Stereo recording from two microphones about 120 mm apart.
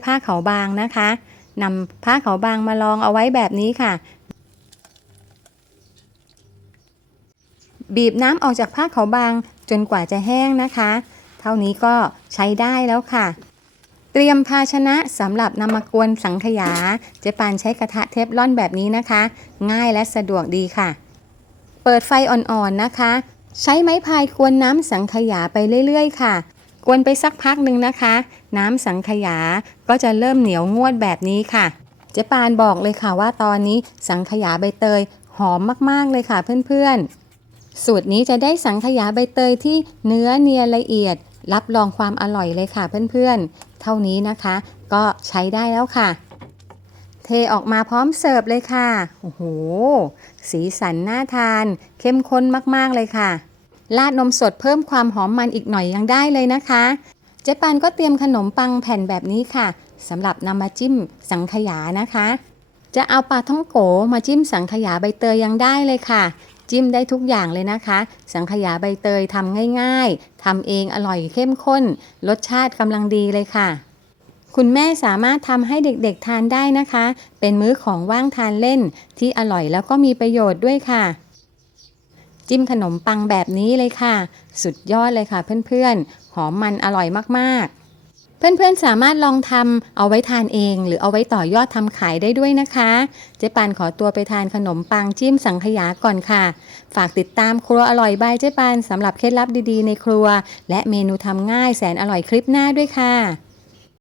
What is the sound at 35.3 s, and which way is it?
A woman's voice, 20° left (ahead or behind).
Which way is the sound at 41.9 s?
35° left (ahead or behind).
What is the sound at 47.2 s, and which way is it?
Speech, 30° left (ahead or behind).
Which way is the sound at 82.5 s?
40° left (ahead or behind).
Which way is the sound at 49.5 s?
15° left (ahead or behind).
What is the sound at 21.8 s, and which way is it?
A woman's voice, 25° left (ahead or behind).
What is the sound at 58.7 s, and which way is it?
A woman's voice, 35° left (ahead or behind).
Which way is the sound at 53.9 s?
35° left (ahead or behind).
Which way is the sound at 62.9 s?
40° left (ahead or behind).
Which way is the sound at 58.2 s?
25° left (ahead or behind).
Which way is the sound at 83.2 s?
40° left (ahead or behind).